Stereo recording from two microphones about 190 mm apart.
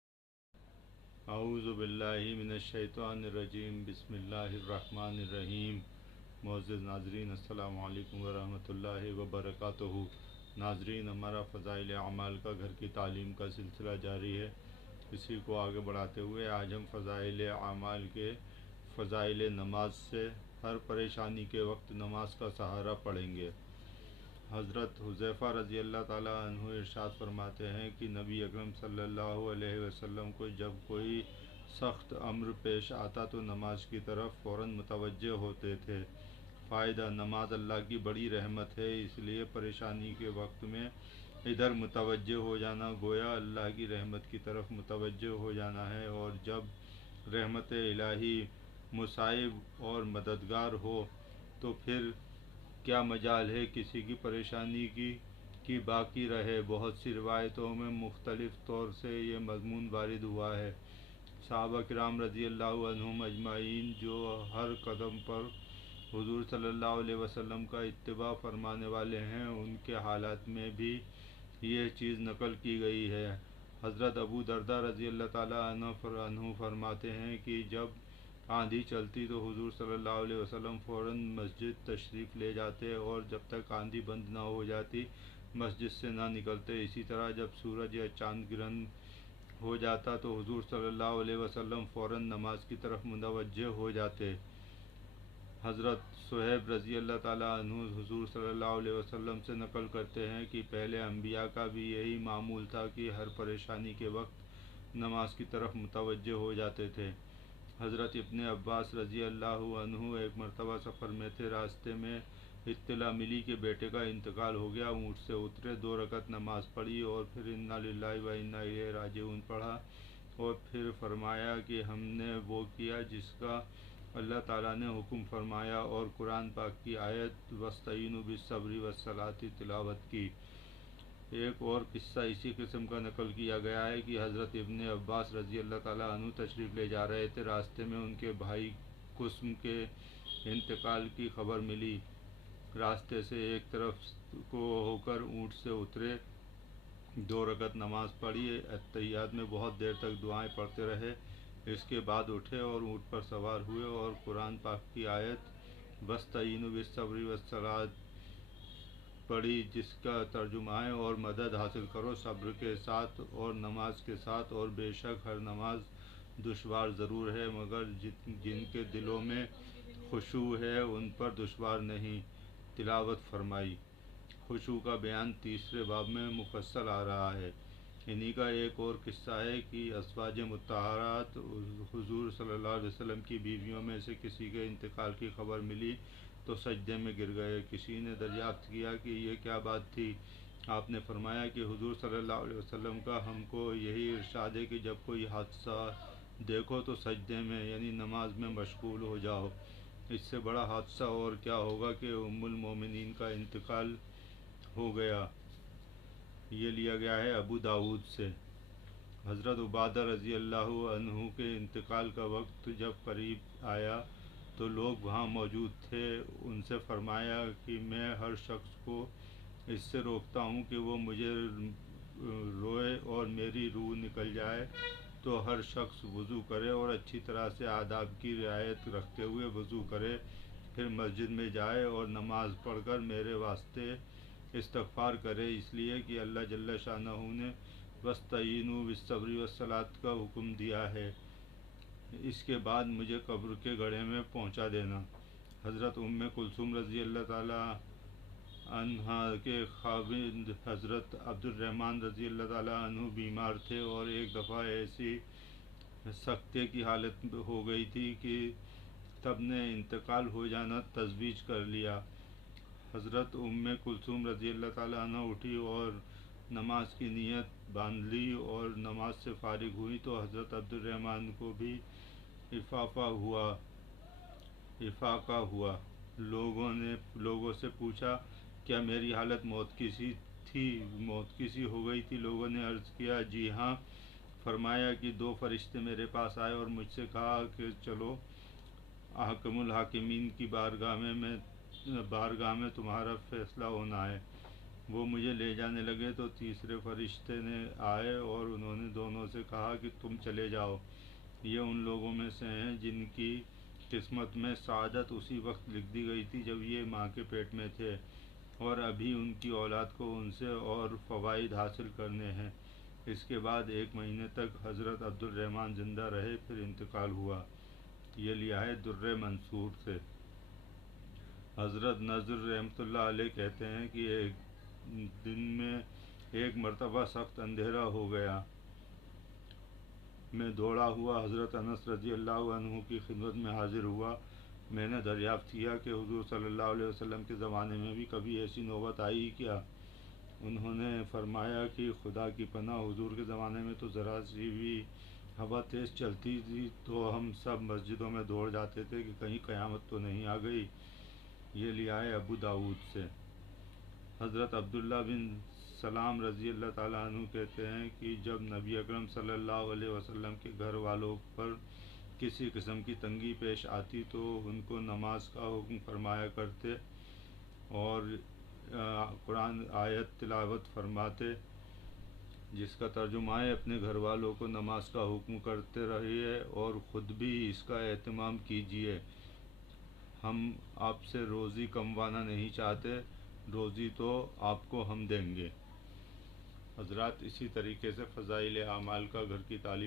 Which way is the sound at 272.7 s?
20° left (ahead or behind).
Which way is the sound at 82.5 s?
15° left (ahead or behind).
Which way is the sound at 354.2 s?
20° left (ahead or behind).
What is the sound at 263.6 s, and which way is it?
A man's voice, 20° left (ahead or behind).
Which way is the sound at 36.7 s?
20° left (ahead or behind).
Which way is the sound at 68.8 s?
15° left (ahead or behind).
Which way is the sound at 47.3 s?
20° left (ahead or behind).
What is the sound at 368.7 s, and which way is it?
Speech, 20° left (ahead or behind).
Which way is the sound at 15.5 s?
10° left (ahead or behind).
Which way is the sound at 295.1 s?
20° left (ahead or behind).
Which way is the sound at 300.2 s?
20° left (ahead or behind).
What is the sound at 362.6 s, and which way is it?
A man's voice, 20° left (ahead or behind).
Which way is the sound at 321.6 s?
20° left (ahead or behind).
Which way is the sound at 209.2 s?
15° left (ahead or behind).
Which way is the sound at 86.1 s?
10° left (ahead or behind).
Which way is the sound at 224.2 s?
20° left (ahead or behind).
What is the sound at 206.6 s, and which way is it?
Speech, 20° left (ahead or behind).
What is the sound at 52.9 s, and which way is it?
Speech, 10° left (ahead or behind).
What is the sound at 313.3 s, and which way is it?
A man's voice, 20° left (ahead or behind).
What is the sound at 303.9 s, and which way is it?
A man's voice, 15° left (ahead or behind).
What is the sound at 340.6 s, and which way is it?
Speech, 25° left (ahead or behind).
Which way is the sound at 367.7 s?
25° left (ahead or behind).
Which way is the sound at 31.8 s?
20° left (ahead or behind).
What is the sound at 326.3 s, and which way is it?
Speech, 20° left (ahead or behind).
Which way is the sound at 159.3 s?
10° left (ahead or behind).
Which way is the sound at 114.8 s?
15° left (ahead or behind).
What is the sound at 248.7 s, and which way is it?
A man's voice, 20° left (ahead or behind).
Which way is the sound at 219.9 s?
20° left (ahead or behind).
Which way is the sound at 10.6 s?
15° left (ahead or behind).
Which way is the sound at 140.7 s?
15° left (ahead or behind).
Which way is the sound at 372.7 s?
15° left (ahead or behind).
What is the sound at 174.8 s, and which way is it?
A man's voice, 10° left (ahead or behind).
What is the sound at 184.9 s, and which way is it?
A man's voice, 15° left (ahead or behind).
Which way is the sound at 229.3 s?
25° left (ahead or behind).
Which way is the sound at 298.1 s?
25° left (ahead or behind).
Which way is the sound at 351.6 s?
25° left (ahead or behind).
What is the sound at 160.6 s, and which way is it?
A man's voice, 15° left (ahead or behind).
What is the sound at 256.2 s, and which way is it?
A man's voice, 20° left (ahead or behind).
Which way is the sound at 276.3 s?
20° left (ahead or behind).